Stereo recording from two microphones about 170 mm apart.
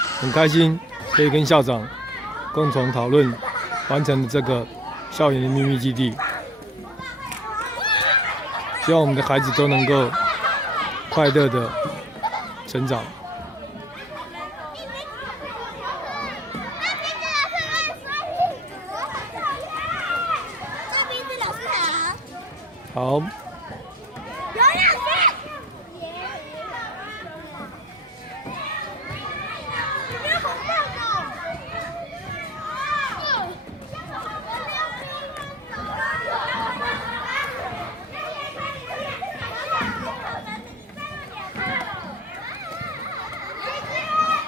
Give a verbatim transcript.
很开心可以跟校长共同讨论完成这个校园的秘密基地。希望我们的孩子都能够快乐的成长。好。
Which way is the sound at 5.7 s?
Centre (ahead or behind).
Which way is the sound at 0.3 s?
Centre (ahead or behind).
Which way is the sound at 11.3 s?
Centre (ahead or behind).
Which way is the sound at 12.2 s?
25° left (ahead or behind).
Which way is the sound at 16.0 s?
5° left (ahead or behind).